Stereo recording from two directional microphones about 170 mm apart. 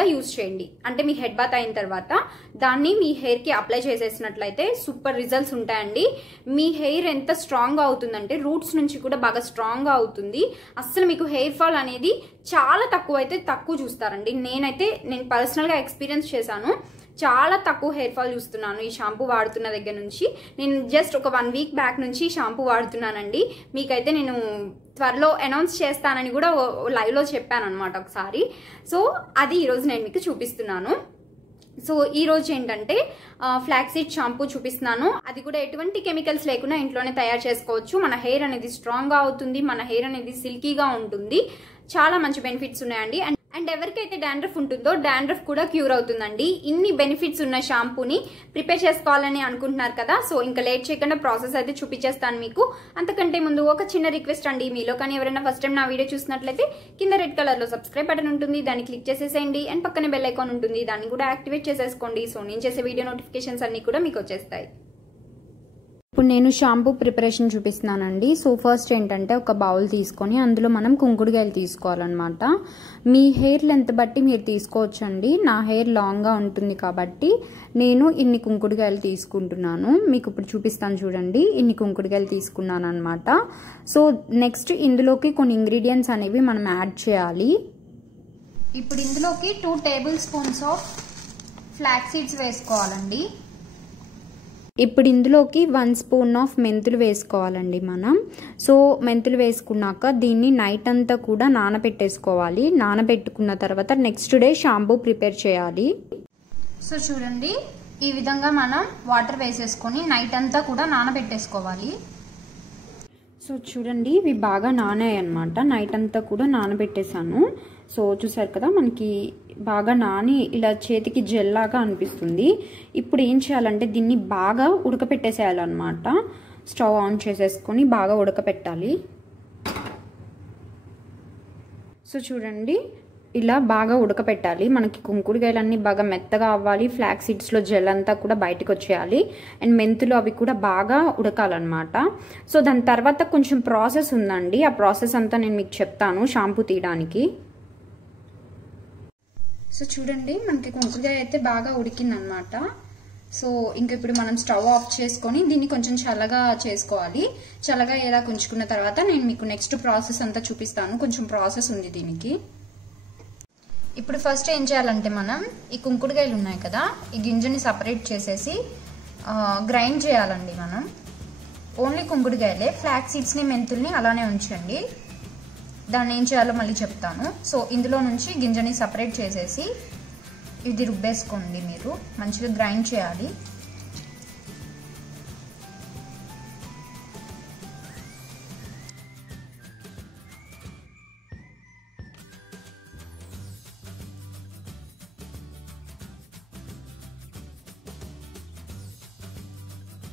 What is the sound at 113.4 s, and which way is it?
A woman's voice, 5° right (ahead or behind).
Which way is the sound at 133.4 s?
5° right (ahead or behind).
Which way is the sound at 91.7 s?
15° left (ahead or behind).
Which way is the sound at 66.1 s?
30° left (ahead or behind).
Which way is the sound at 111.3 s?
15° right (ahead or behind).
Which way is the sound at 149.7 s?
65° left (ahead or behind).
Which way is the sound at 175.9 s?
10° left (ahead or behind).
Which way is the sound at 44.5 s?
Centre (ahead or behind).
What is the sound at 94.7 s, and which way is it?
A woman's voice, 20° left (ahead or behind).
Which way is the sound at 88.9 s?
15° left (ahead or behind).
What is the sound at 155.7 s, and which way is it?
A woman's voice, 70° left (ahead or behind).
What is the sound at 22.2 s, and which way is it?
A woman's voice, centre (ahead or behind).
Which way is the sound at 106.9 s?
10° right (ahead or behind).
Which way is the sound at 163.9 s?
Centre (ahead or behind).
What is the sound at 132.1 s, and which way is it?
A woman's voice, 5° right (ahead or behind).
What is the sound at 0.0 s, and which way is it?
A woman's voice, centre (ahead or behind).